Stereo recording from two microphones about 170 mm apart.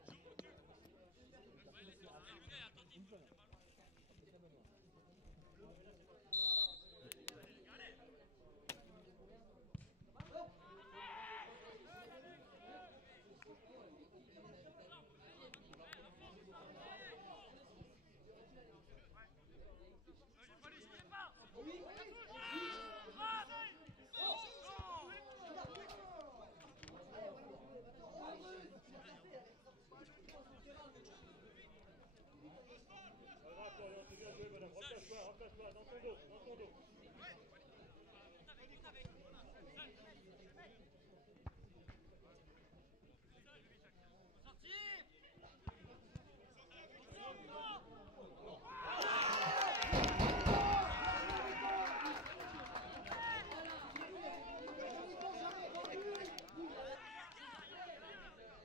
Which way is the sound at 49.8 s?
35° right (ahead or behind).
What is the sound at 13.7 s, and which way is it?
Chatter, 40° right (ahead or behind).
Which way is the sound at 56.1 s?
45° right (ahead or behind).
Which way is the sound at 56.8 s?
Centre (ahead or behind).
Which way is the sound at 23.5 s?
25° right (ahead or behind).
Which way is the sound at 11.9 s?
15° right (ahead or behind).